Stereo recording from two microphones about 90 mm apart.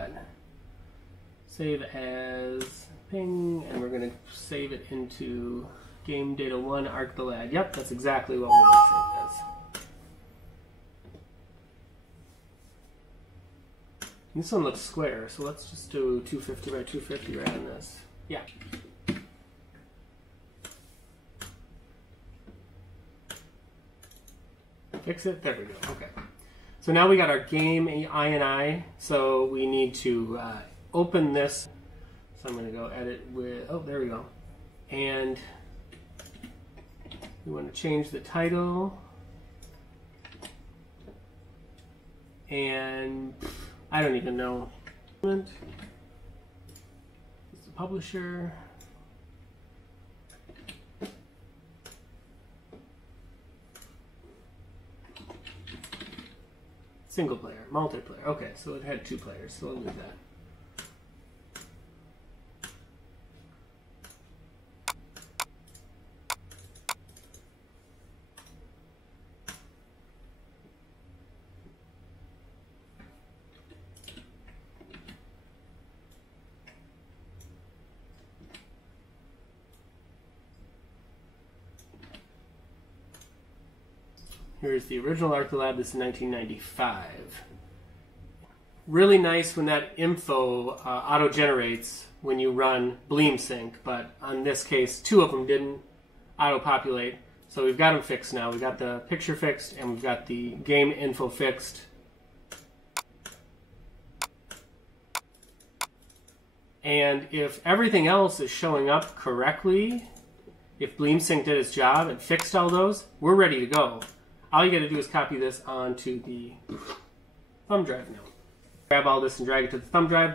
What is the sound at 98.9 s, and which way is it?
Speech, centre (ahead or behind).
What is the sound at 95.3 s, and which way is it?
Speech, centre (ahead or behind).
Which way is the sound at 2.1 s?
35° left (ahead or behind).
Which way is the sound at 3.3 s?
Centre (ahead or behind).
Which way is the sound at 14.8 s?
Centre (ahead or behind).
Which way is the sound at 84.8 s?
Centre (ahead or behind).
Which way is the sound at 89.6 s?
30° left (ahead or behind).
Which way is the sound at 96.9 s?
25° left (ahead or behind).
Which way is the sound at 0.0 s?
Centre (ahead or behind).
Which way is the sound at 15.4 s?
20° right (ahead or behind).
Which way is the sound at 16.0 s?
5° left (ahead or behind).